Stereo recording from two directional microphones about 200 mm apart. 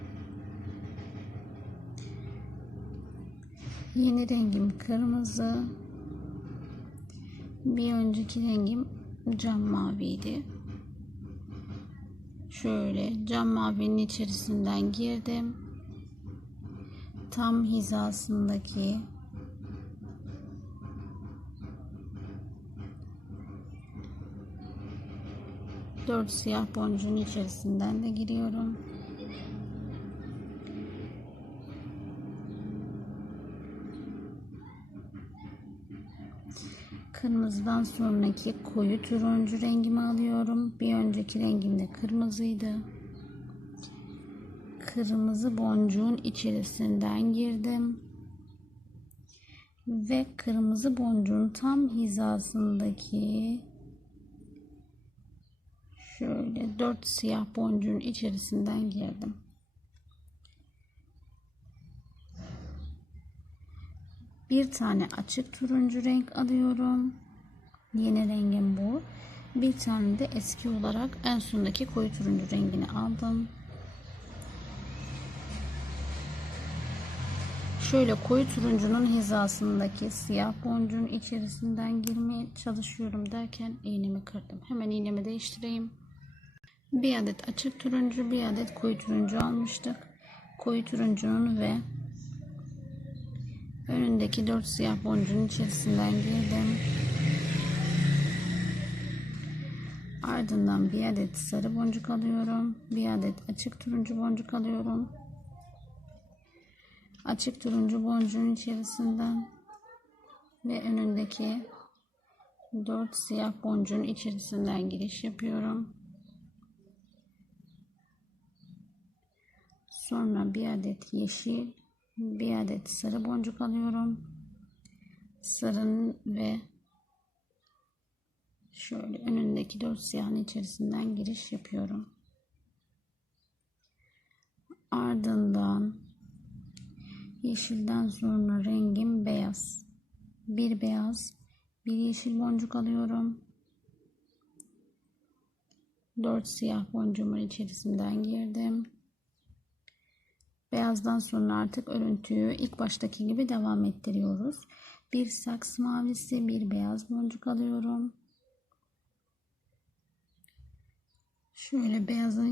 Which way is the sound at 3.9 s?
15° left (ahead or behind).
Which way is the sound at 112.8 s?
10° left (ahead or behind).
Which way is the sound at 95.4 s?
15° left (ahead or behind).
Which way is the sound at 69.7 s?
15° left (ahead or behind).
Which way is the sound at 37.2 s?
15° left (ahead or behind).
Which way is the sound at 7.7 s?
20° left (ahead or behind).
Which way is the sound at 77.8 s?
5° left (ahead or behind).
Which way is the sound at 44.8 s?
15° left (ahead or behind).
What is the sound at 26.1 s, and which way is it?
A woman's voice, 5° left (ahead or behind).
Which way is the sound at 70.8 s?
Centre (ahead or behind).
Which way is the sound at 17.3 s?
15° left (ahead or behind).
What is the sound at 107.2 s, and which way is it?
A woman's voice, 15° left (ahead or behind).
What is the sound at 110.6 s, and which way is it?
A woman's voice, 10° left (ahead or behind).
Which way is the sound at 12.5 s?
Centre (ahead or behind).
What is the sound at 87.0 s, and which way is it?
Speech, centre (ahead or behind).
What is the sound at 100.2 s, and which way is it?
A woman's voice, 10° left (ahead or behind).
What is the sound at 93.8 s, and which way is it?
Speech, 10° left (ahead or behind).